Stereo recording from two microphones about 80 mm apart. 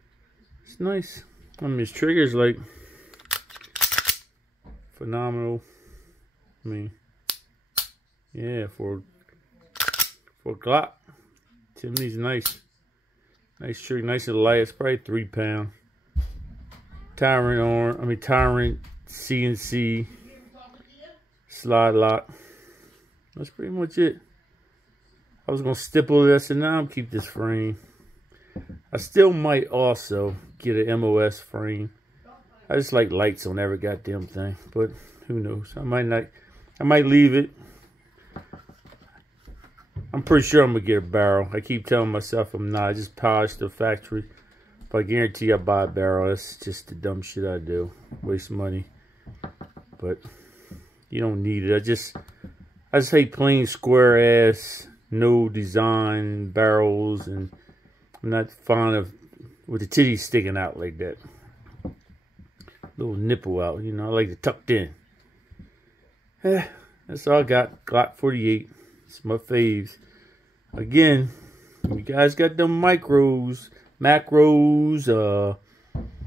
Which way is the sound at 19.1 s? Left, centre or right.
Right.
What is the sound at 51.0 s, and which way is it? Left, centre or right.
Speech, right.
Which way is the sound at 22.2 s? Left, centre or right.
Right.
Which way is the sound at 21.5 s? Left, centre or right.
Right.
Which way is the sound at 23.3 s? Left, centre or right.
Right.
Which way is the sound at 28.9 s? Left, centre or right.
Right.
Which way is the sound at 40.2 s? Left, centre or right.
Right.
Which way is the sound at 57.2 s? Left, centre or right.
Right.